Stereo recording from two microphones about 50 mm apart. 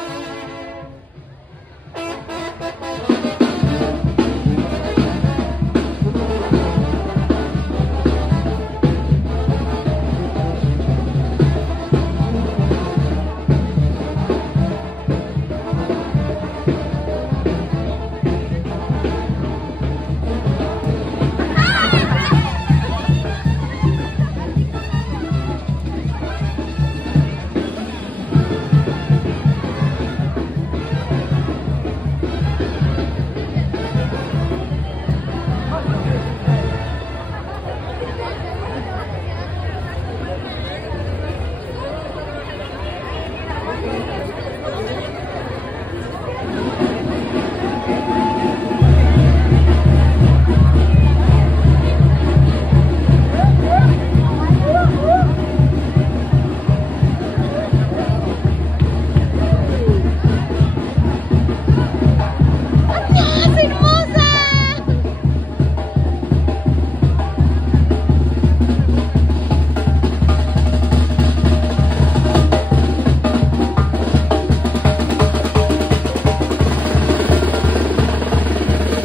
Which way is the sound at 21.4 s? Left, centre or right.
Left.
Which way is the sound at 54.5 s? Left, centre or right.
Left.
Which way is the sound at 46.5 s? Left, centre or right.
Left.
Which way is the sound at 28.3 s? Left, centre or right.
Left.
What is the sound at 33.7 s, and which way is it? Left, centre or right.
Music, left.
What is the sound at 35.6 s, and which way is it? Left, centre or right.
Music, left.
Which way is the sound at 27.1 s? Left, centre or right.
Left.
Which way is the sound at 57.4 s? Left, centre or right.
Left.